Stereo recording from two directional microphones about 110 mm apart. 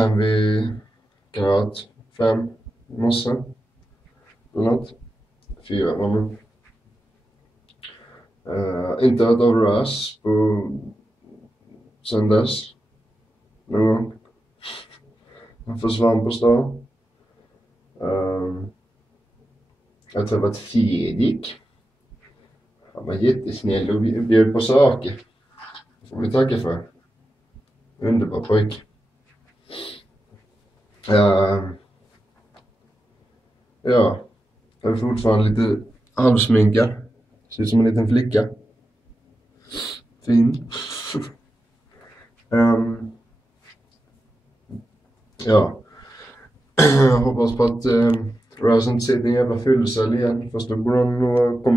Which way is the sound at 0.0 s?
45° left (ahead or behind).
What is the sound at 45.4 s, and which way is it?
Speech, 35° left (ahead or behind).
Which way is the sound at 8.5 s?
25° left (ahead or behind).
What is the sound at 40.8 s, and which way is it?
Beatboxing, 30° left (ahead or behind).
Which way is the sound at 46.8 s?
25° left (ahead or behind).